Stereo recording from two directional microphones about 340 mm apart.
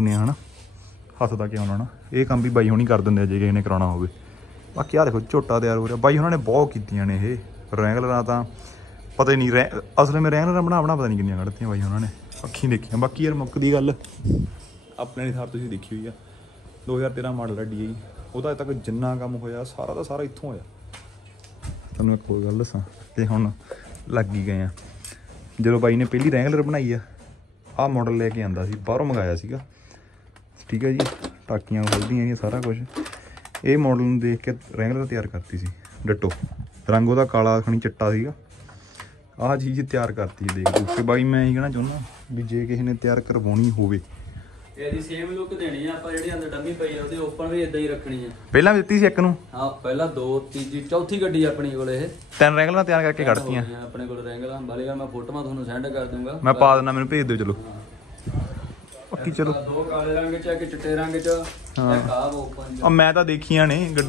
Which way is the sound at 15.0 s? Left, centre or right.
Centre.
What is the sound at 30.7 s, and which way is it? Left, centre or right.
Speech, centre.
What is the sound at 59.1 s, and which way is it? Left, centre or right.
A man's voice, centre.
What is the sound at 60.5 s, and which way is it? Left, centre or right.
Speech, centre.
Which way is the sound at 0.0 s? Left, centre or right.
Centre.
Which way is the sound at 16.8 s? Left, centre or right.
Centre.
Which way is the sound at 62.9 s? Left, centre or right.
Centre.